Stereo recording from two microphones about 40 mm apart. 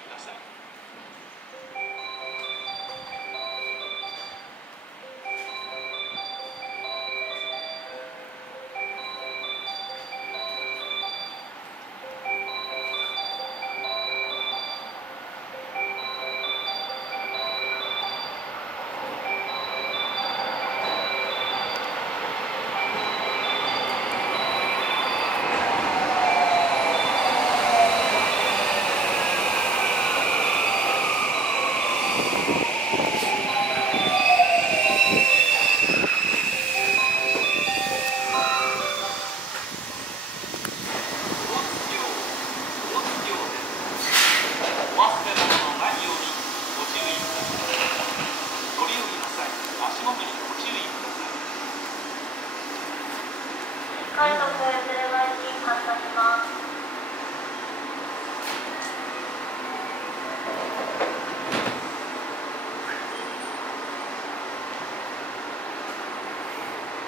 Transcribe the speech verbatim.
ください。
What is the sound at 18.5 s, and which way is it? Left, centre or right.
Vehicle, left.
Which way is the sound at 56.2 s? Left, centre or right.
Left.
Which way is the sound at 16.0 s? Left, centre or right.
Left.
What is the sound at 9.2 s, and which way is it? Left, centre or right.
Music, centre.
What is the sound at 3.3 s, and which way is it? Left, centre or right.
Music, centre.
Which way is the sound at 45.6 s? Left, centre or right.
Left.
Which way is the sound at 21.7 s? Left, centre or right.
Left.